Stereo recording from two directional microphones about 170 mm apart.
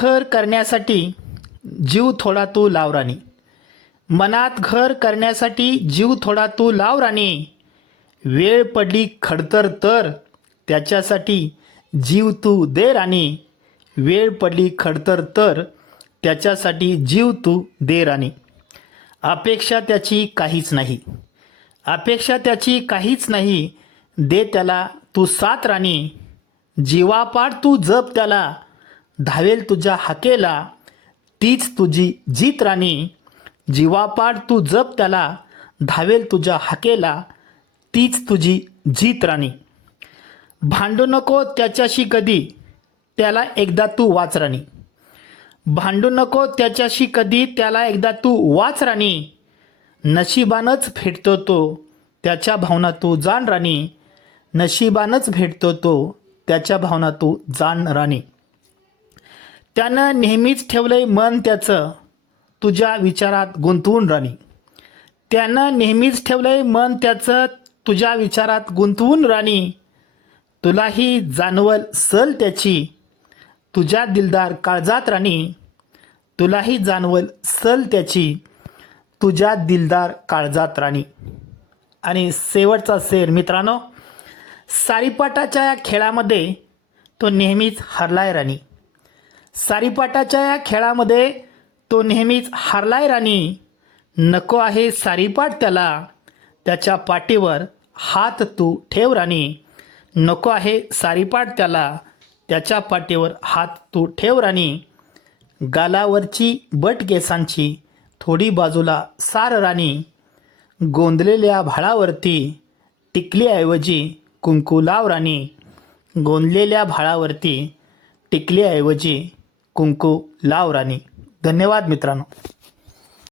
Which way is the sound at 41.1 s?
35° left (ahead or behind).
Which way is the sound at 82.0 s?
40° left (ahead or behind).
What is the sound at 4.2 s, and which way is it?
Speech, 35° left (ahead or behind).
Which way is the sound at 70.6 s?
40° left (ahead or behind).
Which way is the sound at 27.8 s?
20° left (ahead or behind).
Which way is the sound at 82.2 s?
35° left (ahead or behind).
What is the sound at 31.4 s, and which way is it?
Speech, 25° left (ahead or behind).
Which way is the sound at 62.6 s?
35° left (ahead or behind).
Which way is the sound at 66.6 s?
25° left (ahead or behind).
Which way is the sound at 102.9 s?
40° left (ahead or behind).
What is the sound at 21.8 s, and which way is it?
Speech, 40° left (ahead or behind).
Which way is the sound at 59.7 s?
40° left (ahead or behind).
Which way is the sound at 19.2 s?
40° left (ahead or behind).